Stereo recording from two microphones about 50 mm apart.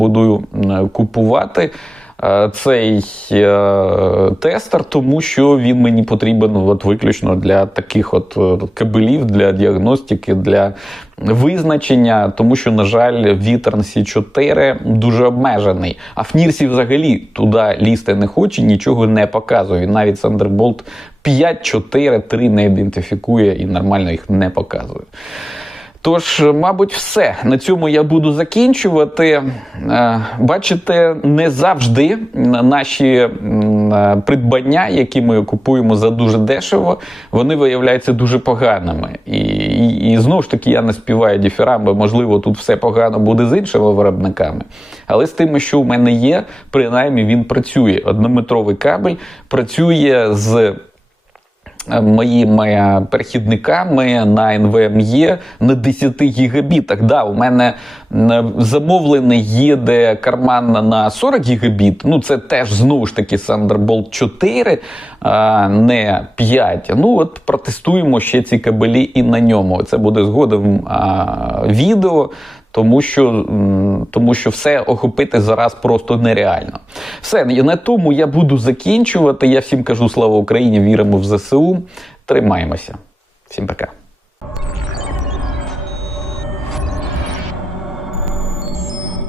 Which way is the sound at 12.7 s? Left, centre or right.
Centre.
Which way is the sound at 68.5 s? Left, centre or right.
Centre.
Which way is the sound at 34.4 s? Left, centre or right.
Centre.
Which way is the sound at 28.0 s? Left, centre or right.
Left.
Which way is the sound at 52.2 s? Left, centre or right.
Centre.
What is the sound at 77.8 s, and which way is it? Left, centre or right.
Speech, left.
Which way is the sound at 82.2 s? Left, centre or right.
Left.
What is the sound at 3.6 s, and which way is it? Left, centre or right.
Speech, centre.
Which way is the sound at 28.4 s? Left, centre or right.
Centre.